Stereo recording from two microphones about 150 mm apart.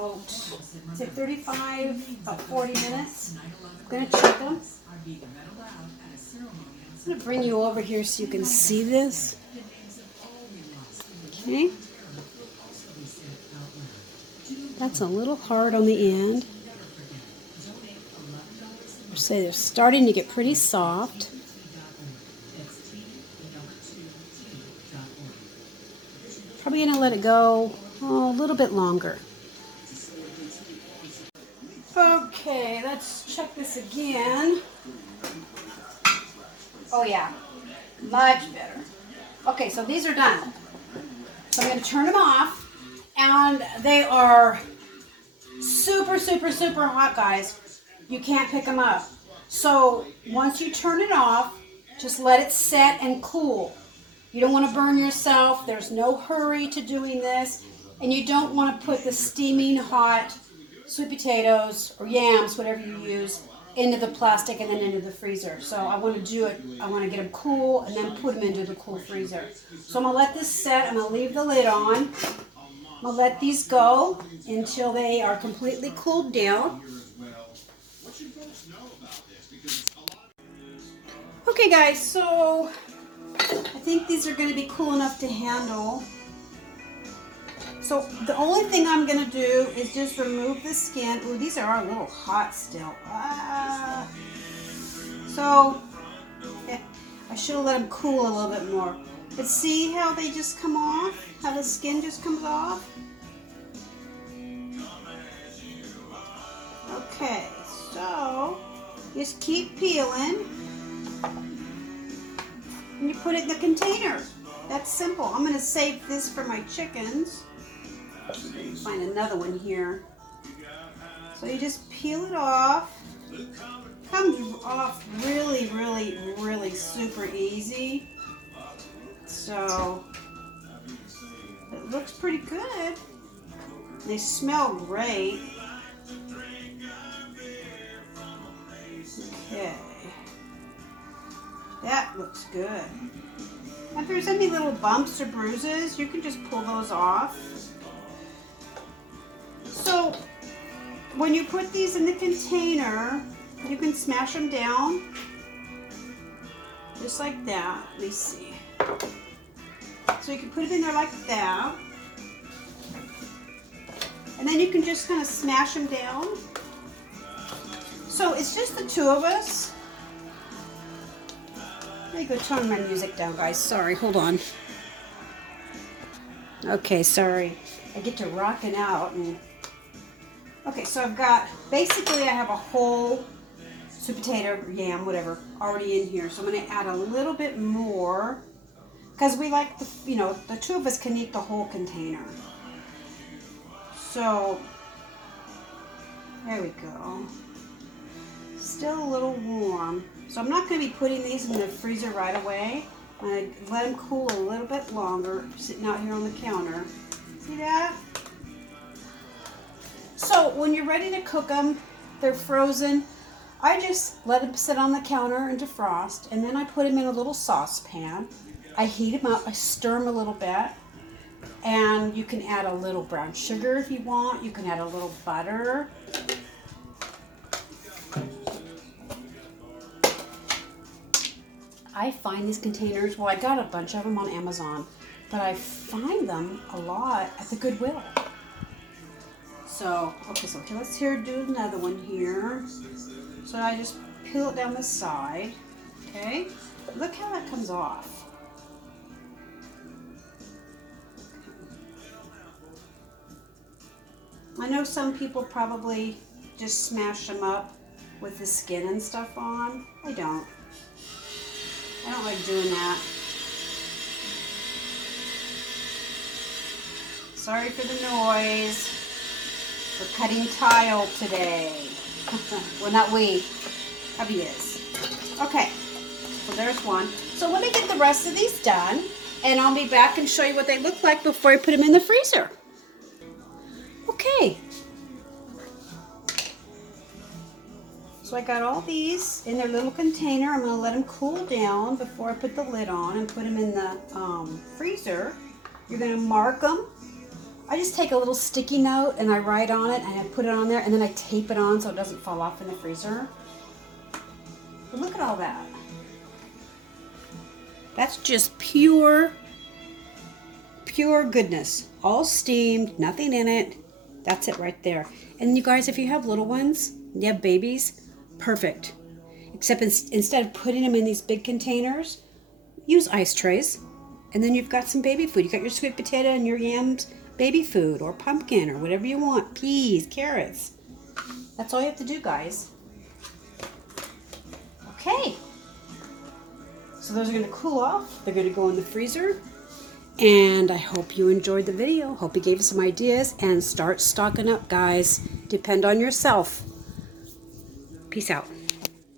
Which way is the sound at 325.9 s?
60° right (ahead or behind).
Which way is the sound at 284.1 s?
90° right.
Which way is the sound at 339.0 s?
80° right.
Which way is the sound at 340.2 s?
45° right (ahead or behind).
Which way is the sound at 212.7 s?
20° right (ahead or behind).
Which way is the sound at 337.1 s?
20° right (ahead or behind).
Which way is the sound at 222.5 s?
20° right (ahead or behind).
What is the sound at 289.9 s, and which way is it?
A woman's voice, 15° right (ahead or behind).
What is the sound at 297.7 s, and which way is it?
A woman's voice, 20° right (ahead or behind).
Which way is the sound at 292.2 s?
15° right (ahead or behind).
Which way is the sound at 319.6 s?
75° right (ahead or behind).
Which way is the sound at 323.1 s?
90° right.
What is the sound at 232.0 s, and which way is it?
Speech, 15° right (ahead or behind).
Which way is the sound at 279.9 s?
65° right (ahead or behind).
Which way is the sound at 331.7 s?
25° right (ahead or behind).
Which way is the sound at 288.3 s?
5° right (ahead or behind).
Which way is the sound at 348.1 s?
10° right (ahead or behind).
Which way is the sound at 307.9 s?
75° right (ahead or behind).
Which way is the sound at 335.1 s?
15° right (ahead or behind).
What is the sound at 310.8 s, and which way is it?
A woman's voice, 70° right (ahead or behind).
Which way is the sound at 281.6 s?
45° right (ahead or behind).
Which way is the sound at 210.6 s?
20° right (ahead or behind).